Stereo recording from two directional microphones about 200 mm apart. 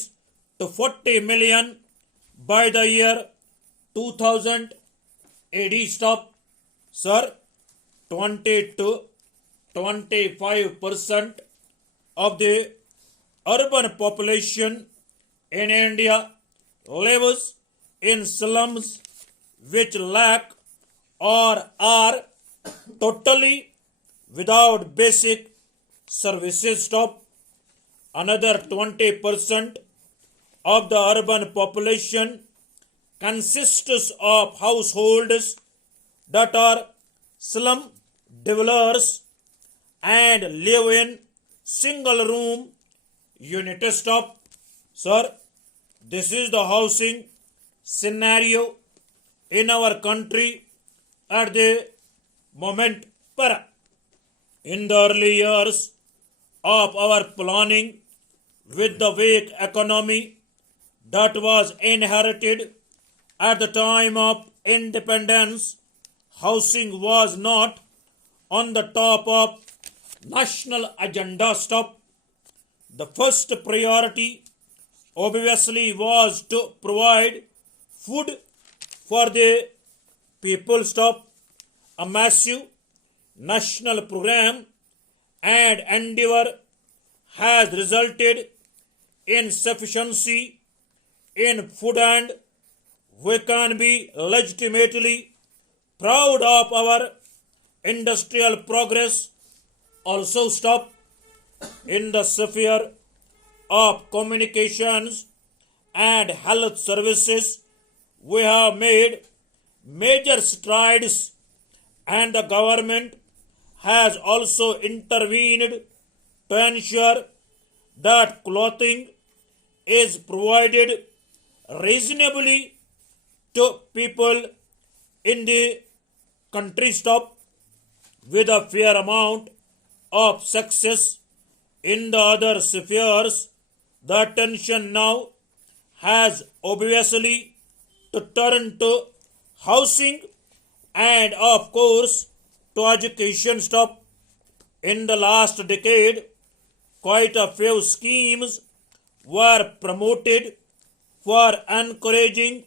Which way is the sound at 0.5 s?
30° left (ahead or behind).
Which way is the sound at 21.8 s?
25° left (ahead or behind).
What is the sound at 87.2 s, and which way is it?
A man's voice, 30° left (ahead or behind).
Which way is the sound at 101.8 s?
25° left (ahead or behind).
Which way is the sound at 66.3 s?
25° left (ahead or behind).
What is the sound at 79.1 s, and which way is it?
A man's voice, 25° left (ahead or behind).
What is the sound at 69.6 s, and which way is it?
Shuffling cards, 40° right (ahead or behind).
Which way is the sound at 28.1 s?
30° left (ahead or behind).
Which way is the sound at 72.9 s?
25° left (ahead or behind).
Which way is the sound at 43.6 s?
30° left (ahead or behind).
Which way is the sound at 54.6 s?
30° left (ahead or behind).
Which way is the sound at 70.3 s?
25° left (ahead or behind).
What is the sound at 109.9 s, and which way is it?
A man's voice, 25° left (ahead or behind).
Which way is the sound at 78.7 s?
50° left (ahead or behind).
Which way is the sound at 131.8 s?
25° left (ahead or behind).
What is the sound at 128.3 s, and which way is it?
A man's voice, 25° left (ahead or behind).